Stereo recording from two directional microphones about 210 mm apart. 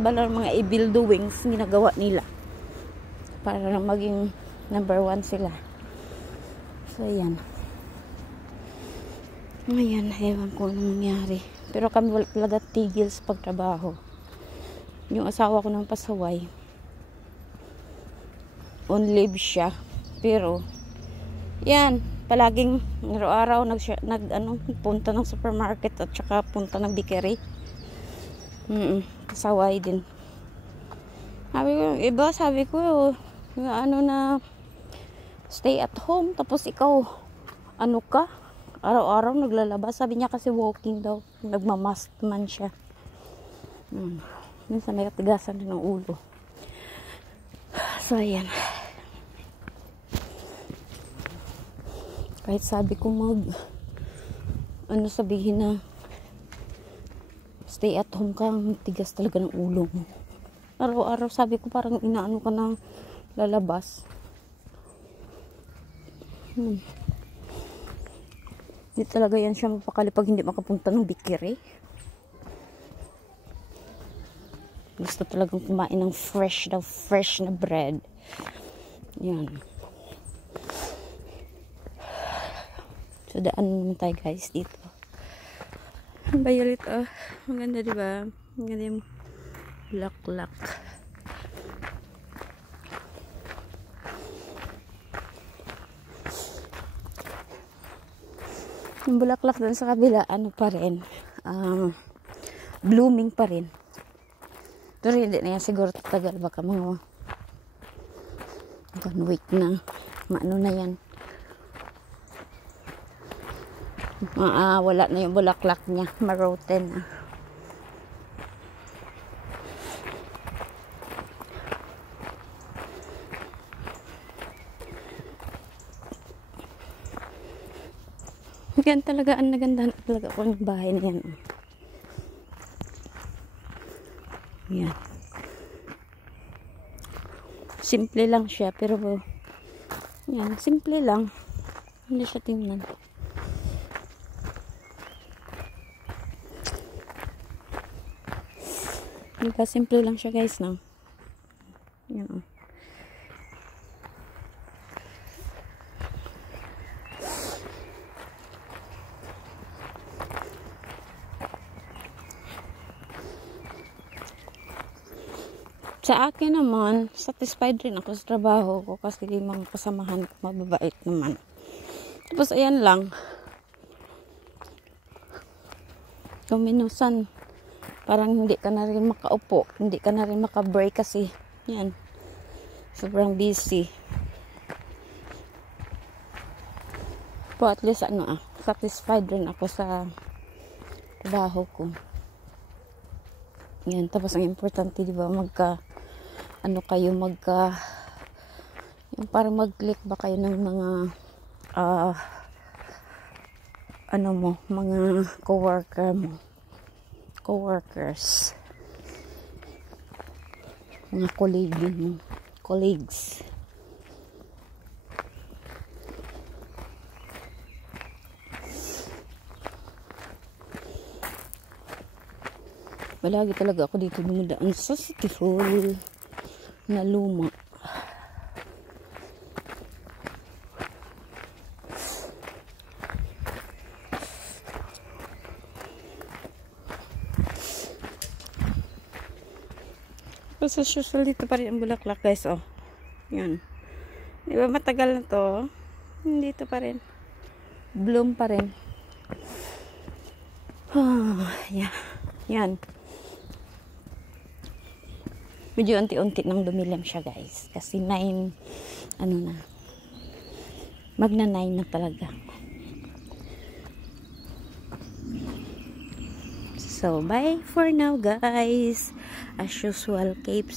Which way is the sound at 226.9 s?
25° right (ahead or behind).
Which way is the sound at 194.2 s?
10° right (ahead or behind).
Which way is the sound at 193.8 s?
25° right (ahead or behind).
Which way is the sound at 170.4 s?
30° right (ahead or behind).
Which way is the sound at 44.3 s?
10° left (ahead or behind).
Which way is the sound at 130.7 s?
15° left (ahead or behind).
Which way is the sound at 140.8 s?
15° left (ahead or behind).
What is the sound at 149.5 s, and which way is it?
Speech, 25° left (ahead or behind).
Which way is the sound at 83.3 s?
10° left (ahead or behind).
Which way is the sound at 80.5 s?
Centre (ahead or behind).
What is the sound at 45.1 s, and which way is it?
Speech, 10° left (ahead or behind).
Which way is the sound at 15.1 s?
Centre (ahead or behind).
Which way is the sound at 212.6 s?
25° right (ahead or behind).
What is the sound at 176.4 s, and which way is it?
Speech, 25° right (ahead or behind).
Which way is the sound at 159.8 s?
10° left (ahead or behind).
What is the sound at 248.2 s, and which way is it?
Speech, 5° right (ahead or behind).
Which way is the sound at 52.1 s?
5° left (ahead or behind).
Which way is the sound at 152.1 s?
15° left (ahead or behind).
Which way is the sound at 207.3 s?
20° right (ahead or behind).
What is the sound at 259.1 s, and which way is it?
Speech, 10° right (ahead or behind).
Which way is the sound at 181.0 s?
20° right (ahead or behind).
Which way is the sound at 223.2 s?
25° right (ahead or behind).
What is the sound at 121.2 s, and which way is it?
Walk, 25° left (ahead or behind).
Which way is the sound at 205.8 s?
15° right (ahead or behind).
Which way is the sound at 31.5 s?
Centre (ahead or behind).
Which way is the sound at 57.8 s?
5° right (ahead or behind).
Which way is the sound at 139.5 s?
20° right (ahead or behind).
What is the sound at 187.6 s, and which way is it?
A woman's voice, 15° right (ahead or behind).